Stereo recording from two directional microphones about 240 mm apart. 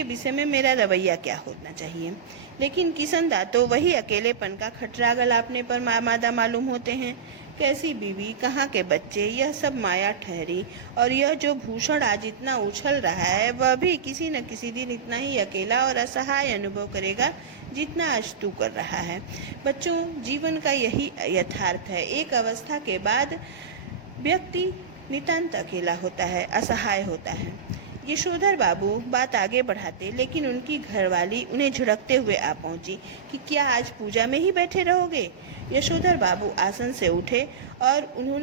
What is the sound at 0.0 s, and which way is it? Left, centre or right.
A woman's voice, right.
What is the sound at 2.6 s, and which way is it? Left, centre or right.
A woman's voice, right.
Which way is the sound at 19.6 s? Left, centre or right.
Right.